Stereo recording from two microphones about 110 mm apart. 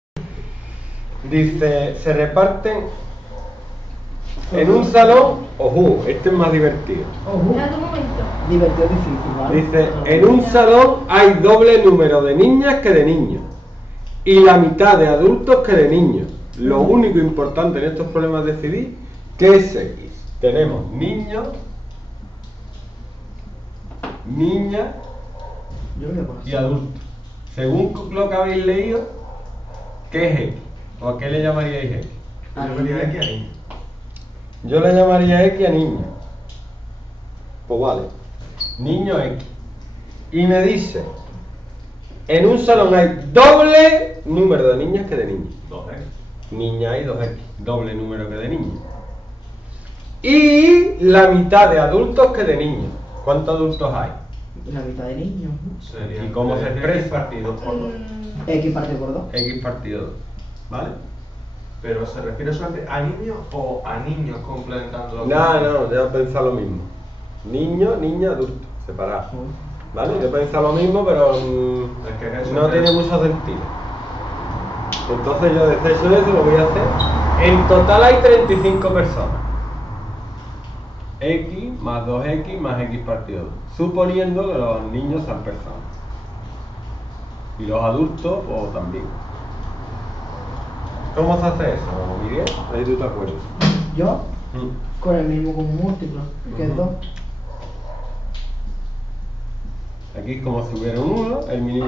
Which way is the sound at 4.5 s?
10° right (ahead or behind).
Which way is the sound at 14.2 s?
15° right (ahead or behind).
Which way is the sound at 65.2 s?
20° right (ahead or behind).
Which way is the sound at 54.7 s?
15° left (ahead or behind).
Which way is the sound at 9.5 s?
20° right (ahead or behind).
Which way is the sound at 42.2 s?
15° right (ahead or behind).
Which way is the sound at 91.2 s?
5° right (ahead or behind).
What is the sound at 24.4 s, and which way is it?
A man's voice, 10° right (ahead or behind).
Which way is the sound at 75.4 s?
20° right (ahead or behind).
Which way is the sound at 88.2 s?
5° left (ahead or behind).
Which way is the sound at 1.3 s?
10° right (ahead or behind).